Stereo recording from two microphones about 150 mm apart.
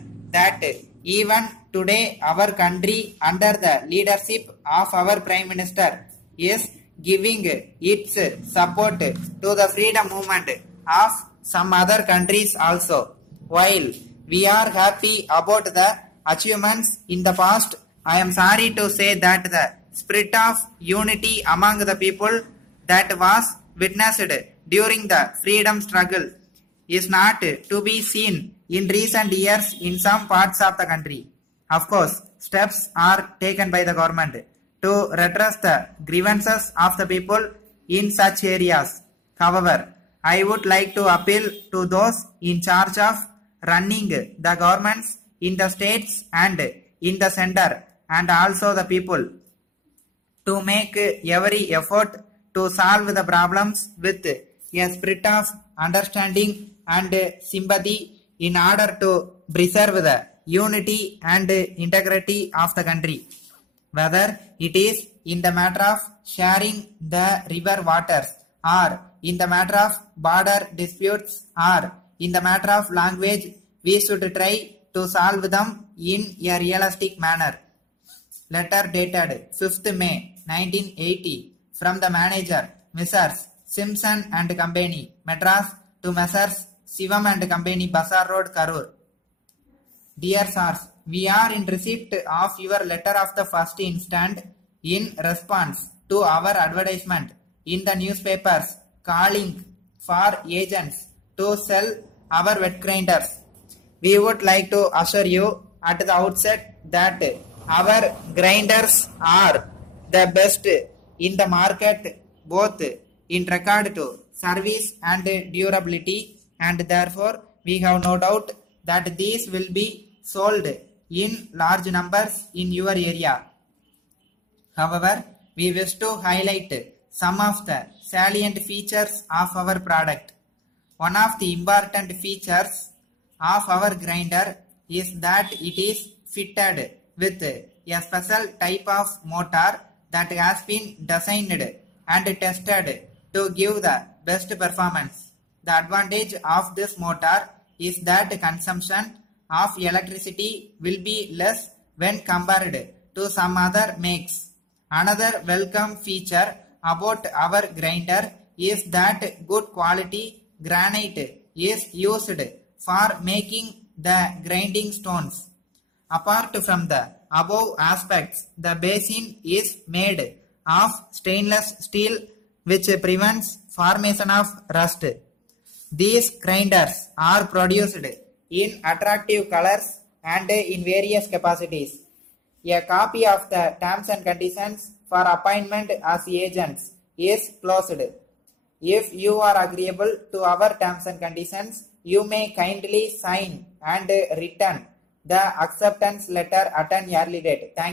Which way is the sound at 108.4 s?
70° left (ahead or behind).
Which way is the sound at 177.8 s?
20° left (ahead or behind).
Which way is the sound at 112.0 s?
5° left (ahead or behind).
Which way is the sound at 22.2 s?
10° left (ahead or behind).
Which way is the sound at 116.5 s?
55° left (ahead or behind).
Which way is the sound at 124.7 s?
25° left (ahead or behind).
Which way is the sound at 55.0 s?
40° left (ahead or behind).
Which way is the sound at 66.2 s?
35° left (ahead or behind).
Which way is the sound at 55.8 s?
30° left (ahead or behind).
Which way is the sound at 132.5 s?
30° left (ahead or behind).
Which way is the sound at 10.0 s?
15° right (ahead or behind).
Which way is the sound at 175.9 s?
40° left (ahead or behind).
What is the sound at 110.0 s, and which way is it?
Speech, 65° left (ahead or behind).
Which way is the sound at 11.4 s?
35° left (ahead or behind).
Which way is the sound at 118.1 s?
40° left (ahead or behind).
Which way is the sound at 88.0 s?
30° left (ahead or behind).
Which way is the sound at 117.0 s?
75° left (ahead or behind).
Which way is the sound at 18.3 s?
15° left (ahead or behind).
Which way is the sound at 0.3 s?
50° left (ahead or behind).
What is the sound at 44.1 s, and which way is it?
Speech, 20° left (ahead or behind).